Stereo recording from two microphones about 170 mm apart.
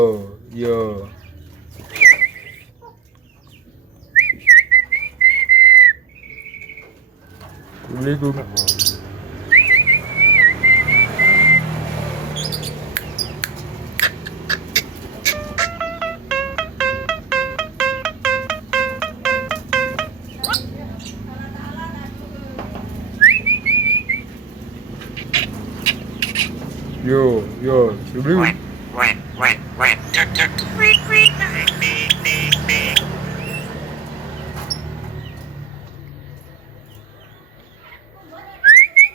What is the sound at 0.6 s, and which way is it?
Speech, 10° right (ahead or behind).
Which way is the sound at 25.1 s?
20° right (ahead or behind).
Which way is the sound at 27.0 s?
20° right (ahead or behind).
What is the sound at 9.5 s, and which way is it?
Whistling, 15° right (ahead or behind).